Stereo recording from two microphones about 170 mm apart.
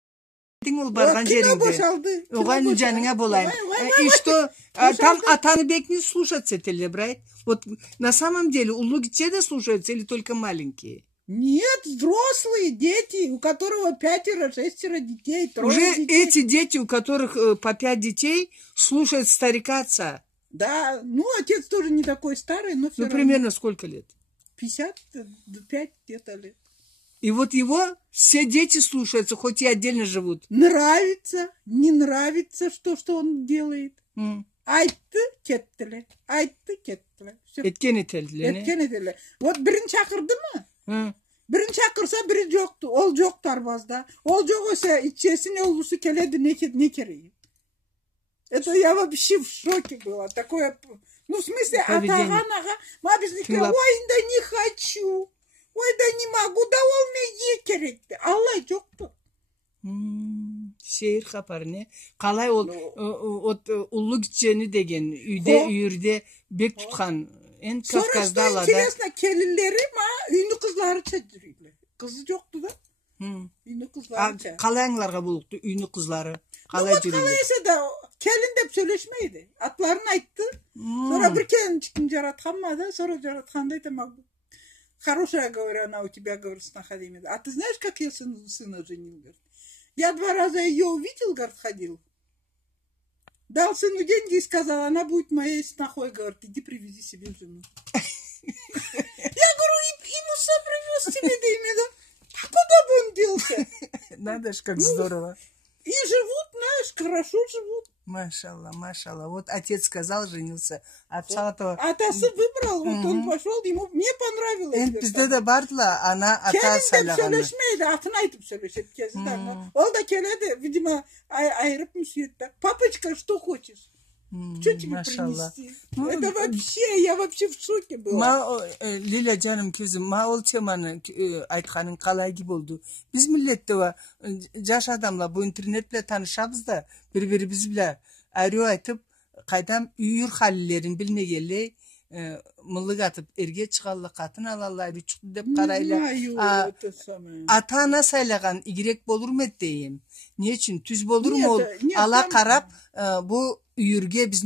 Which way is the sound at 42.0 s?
45° right (ahead or behind).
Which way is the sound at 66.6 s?
10° left (ahead or behind).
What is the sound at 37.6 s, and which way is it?
Speech, 10° left (ahead or behind).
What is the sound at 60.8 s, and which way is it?
Speech, 10° left (ahead or behind).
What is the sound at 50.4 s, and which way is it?
A woman's voice, 60° right (ahead or behind).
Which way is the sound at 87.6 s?
50° right (ahead or behind).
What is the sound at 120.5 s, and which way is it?
Speech, 50° right (ahead or behind).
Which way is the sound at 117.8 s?
50° right (ahead or behind).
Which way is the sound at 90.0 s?
65° right (ahead or behind).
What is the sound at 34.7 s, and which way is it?
Speech, 75° right (ahead or behind).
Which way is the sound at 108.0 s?
20° left (ahead or behind).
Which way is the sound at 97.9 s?
15° left (ahead or behind).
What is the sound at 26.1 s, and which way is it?
Speech, 70° right (ahead or behind).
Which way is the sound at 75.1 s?
10° left (ahead or behind).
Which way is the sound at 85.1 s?
55° right (ahead or behind).